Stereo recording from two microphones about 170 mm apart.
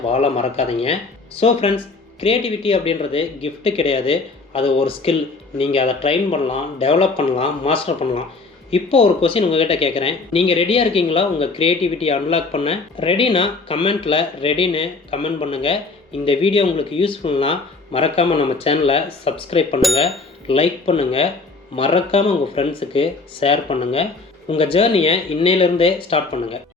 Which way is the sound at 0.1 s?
40° left (ahead or behind).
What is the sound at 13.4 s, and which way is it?
Speech, 30° left (ahead or behind).